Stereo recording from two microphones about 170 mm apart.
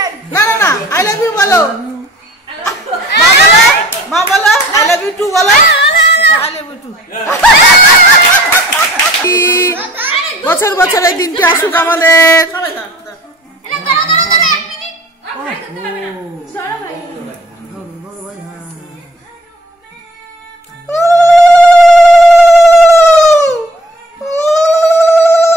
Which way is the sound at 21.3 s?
5° left (ahead or behind).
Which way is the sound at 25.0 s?
15° left (ahead or behind).